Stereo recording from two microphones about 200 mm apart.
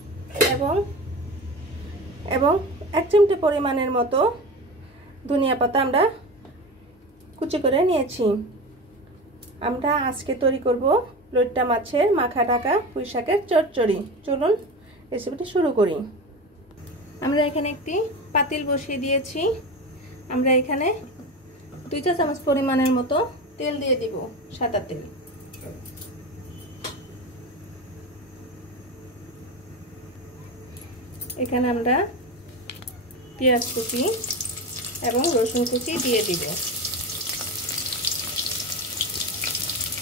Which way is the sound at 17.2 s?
20° left (ahead or behind).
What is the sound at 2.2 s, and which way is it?
A woman's voice, 25° right (ahead or behind).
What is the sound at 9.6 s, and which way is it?
A woman's voice, 30° right (ahead or behind).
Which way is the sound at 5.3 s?
25° right (ahead or behind).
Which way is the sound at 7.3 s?
30° right (ahead or behind).